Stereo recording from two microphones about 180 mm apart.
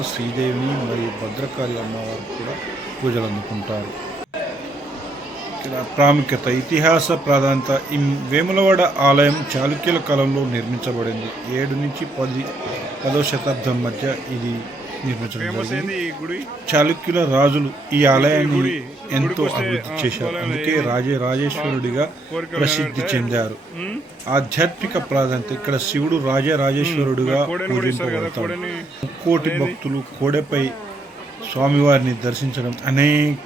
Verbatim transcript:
శ్రీదేవిని మరియు భద్రకాళి అమ్మవారికి కూడా పూజలు అందుకుంటారు. ఇక్కడ ప్రాముఖ్యత, ఇతిహాస ప్రాధాన్యత. ఈ వేములవాడ ఆలయం చాళుక్యుల కాలంలో నిర్మించబడింది. ఏడు నుంచి పది పదో శతాబ్దం మధ్య ఇది నిర్మించబడింది. చాళుక్యుల రాజులు ఈ ఆలయాన్ని ఎంతో అభివృద్ధి చేశారు. అందుకే రాజే రాజేశ్వరుడిగా ప్రసిద్ధి చెందారు. ఆధ్యాత్మిక ప్రాధాన్యత, ఇక్కడ శివుడు రాజే రాజేశ్వరుడిగా పూజింపబడతాడు. కోటి భక్తులు కోడెపై స్వామివారిని దర్శించడం అనేక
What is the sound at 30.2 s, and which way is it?
Speech, 15° right (ahead or behind).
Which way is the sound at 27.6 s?
10° left (ahead or behind).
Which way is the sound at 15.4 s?
Centre (ahead or behind).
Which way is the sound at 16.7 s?
10° right (ahead or behind).